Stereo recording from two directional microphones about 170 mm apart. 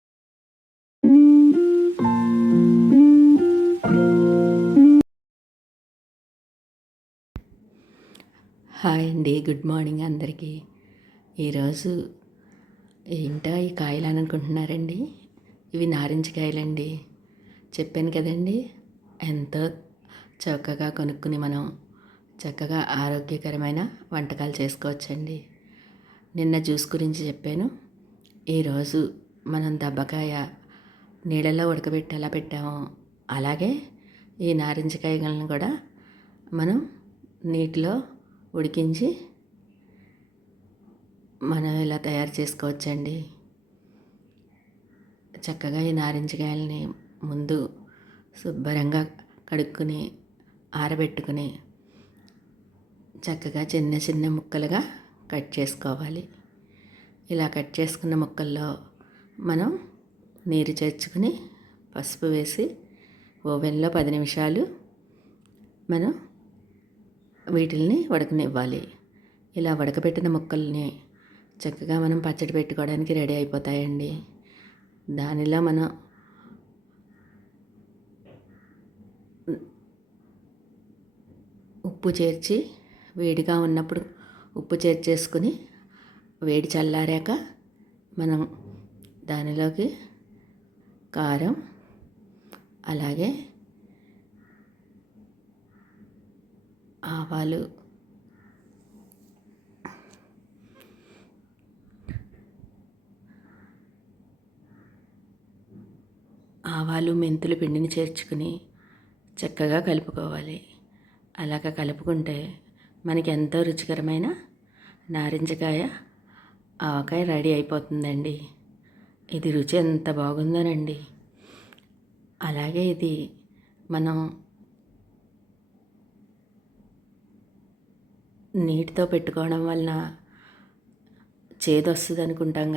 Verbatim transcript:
Hi అండి, good morning అందరికీ. ఈరోజు ఏంటో ఈ కాయలు అని అనుకుంటున్నారండి. ఇవి నారింజ కాయలండి. చెప్పాను కదండి, ఎంతో చక్కగా కొనుక్కుని మనం చక్కగా ఆరోగ్యకరమైన వంటకాలు చేసుకోవచ్చండి. నిన్న జ్యూస్ గురించి చెప్పాను. ఈరోజు మనం దబ్బకాయ నీళ్ళలో ఉడకబెట్టి ఎలా పెట్టామో అలాగే ఈ నారింజకాయలను కూడా మనం నీటిలో ఉడికించి మనం ఇలా తయారు చేసుకోవచ్చండి. చక్కగా ఈ నారింజకాయలని ముందు శుభ్రంగా కడుక్కుని ఆరబెట్టుకుని చక్కగా చిన్న చిన్న ముక్కలుగా కట్ చేసుకోవాలి. ఇలా కట్ చేసుకున్న ముక్కల్లో మనం నీరు చేర్చుకుని పసుపు వేసి ఓవెన్లో పది నిమిషాలు మనం వీటిల్ని ఉడకనివ్వాలి. ఇలా ఉడకబెట్టిన ముక్కల్ని చక్కగా మనం పచ్చడి పెట్టుకోవడానికి రెడీ అయిపోతాయండి. దానిలో మనం ఉప్పు చేర్చి వేడిగా ఉన్నప్పుడు ఉప్పు చేర్చేసుకుని వేడి చల్లారాక మనం దానిలోకి కారం అలాగే ఆవాలు ఆవాలు మెంతులు పిండిని చేర్చుకుని చక్కగా కలుపుకోవాలి. అలాగ కలుపుకుంటే మనకి ఎంతో రుచికరమైన నారింజకాయ ఆవకాయ రెడీ అయిపోతుందండి. ఇది రుచి ఎంత బాగుందోనండి. అలాగే ఇది మనం నీటితో పెట్టుకోవడం వలన చేదు వస్తుంది అనుకుంటాం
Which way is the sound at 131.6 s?
15° right (ahead or behind).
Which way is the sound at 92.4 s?
20° right (ahead or behind).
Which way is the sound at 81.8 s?
20° right (ahead or behind).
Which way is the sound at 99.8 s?
20° right (ahead or behind).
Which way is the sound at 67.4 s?
20° right (ahead or behind).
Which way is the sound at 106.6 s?
10° right (ahead or behind).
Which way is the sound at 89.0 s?
20° right (ahead or behind).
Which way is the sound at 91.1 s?
20° right (ahead or behind).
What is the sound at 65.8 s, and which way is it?
Speech, 20° right (ahead or behind).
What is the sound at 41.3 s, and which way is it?
A woman's voice, 15° right (ahead or behind).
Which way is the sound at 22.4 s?
25° right (ahead or behind).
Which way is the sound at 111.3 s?
10° right (ahead or behind).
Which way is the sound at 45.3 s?
20° right (ahead or behind).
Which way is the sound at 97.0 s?
20° right (ahead or behind).